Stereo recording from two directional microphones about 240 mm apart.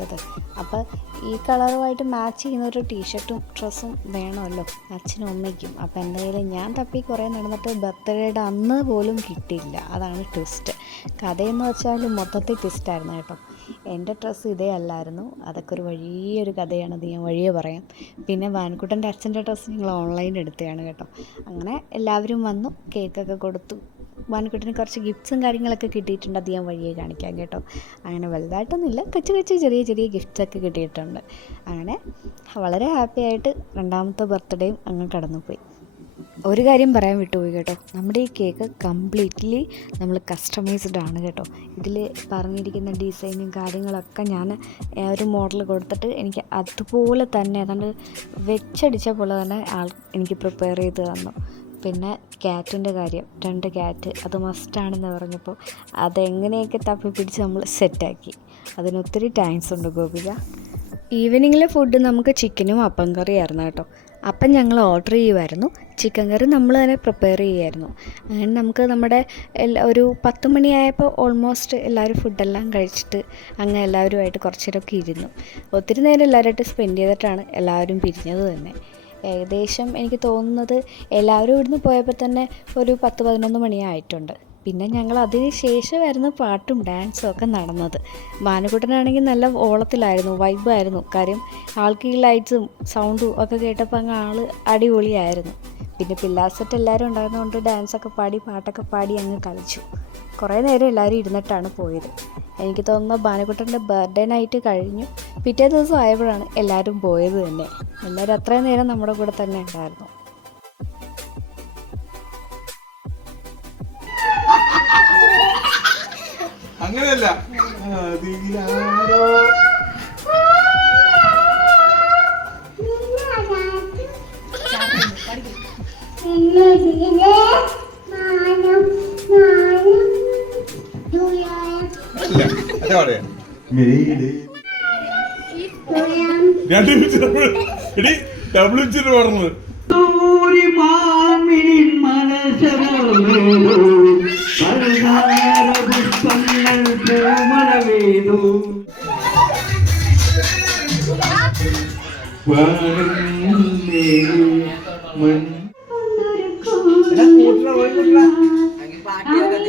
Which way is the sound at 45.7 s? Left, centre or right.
Left.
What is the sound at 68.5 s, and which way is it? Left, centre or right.
Speech, left.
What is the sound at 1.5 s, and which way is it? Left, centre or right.
Speech, centre.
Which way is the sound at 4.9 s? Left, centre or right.
Left.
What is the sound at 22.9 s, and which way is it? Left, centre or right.
A woman's voice, left.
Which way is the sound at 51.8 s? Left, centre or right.
Left.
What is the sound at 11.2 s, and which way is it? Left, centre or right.
Speech, left.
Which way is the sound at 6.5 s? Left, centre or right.
Left.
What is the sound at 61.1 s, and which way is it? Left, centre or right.
A woman's voice, left.